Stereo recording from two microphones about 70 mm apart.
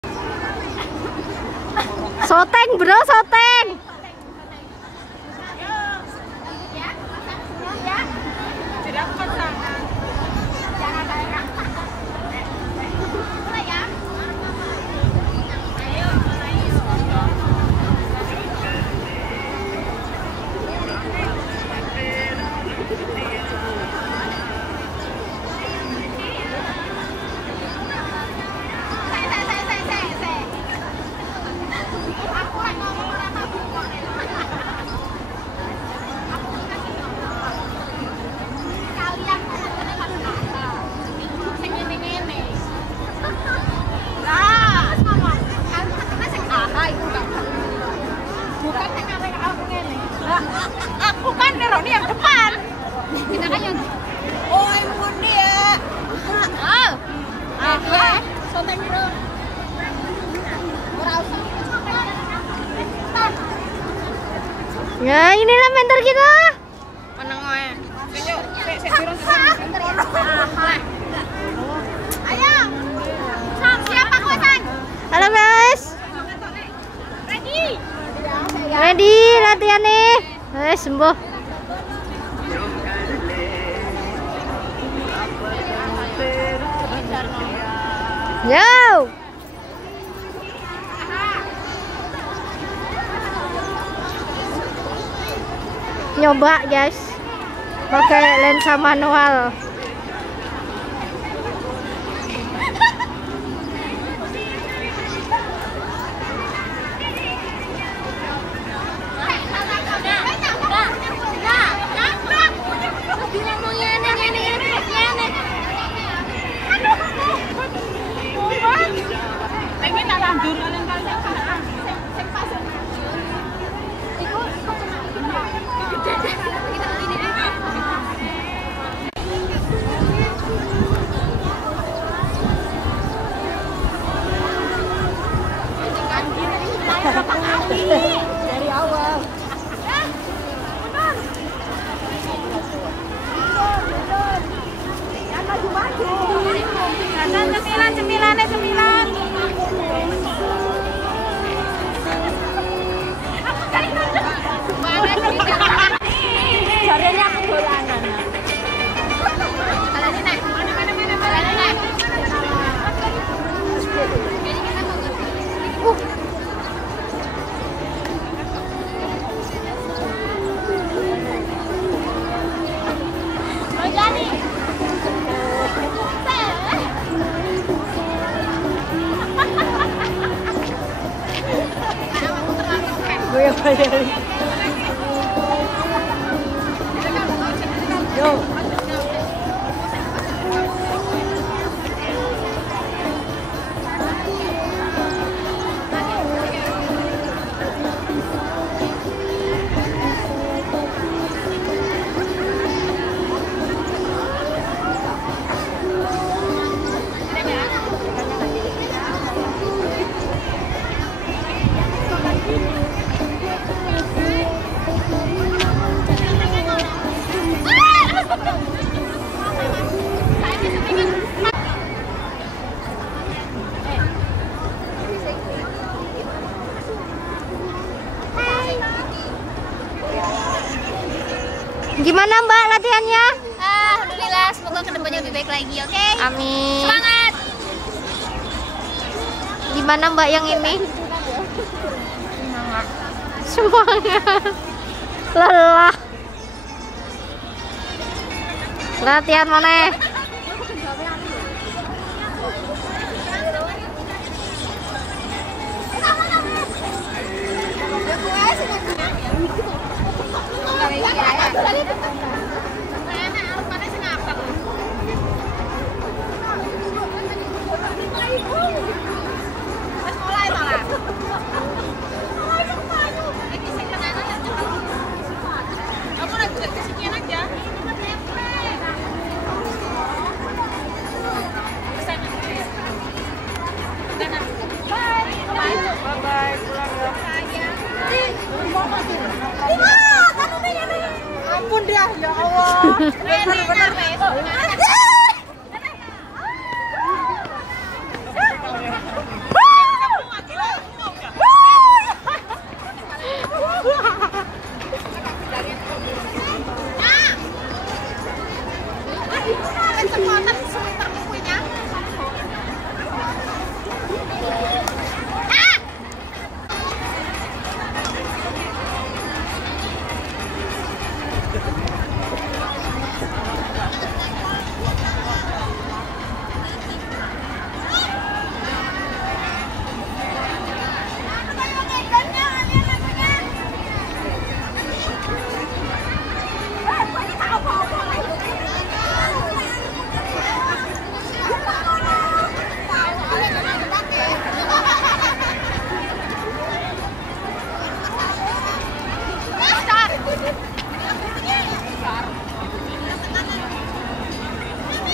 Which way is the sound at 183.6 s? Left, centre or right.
Centre.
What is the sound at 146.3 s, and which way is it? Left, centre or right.
Chatter, right.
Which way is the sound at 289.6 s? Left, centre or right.
Left.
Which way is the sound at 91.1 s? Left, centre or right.
Centre.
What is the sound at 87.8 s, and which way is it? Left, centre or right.
Music, left.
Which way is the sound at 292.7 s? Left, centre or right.
Left.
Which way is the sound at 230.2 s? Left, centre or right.
Right.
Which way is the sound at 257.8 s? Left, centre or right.
Left.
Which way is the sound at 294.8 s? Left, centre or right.
Left.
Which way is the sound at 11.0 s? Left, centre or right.
Left.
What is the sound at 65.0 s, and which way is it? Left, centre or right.
Speech, centre.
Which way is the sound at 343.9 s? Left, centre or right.
Left.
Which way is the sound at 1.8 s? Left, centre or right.
Centre.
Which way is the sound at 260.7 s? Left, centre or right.
Left.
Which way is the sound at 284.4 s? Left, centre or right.
Left.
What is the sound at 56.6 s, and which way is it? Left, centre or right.
Hubbub, centre.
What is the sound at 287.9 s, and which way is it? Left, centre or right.
Speech, left.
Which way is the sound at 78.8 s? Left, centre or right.
Centre.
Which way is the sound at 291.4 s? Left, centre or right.
Left.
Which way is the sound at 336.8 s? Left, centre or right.
Left.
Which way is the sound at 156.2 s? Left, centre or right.
Right.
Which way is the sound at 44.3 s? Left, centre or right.
Right.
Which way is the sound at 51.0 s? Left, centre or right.
Centre.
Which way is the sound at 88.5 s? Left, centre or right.
Centre.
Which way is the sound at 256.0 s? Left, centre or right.
Left.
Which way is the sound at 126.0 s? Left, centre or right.
Left.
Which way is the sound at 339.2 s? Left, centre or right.
Left.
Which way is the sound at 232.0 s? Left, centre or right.
Centre.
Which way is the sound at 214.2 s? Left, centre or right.
Right.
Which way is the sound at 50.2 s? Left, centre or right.
Centre.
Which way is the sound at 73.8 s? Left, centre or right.
Centre.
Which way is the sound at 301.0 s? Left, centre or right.
Right.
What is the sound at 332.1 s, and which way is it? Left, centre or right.
Children playing, left.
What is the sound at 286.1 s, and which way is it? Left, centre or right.
Speech, left.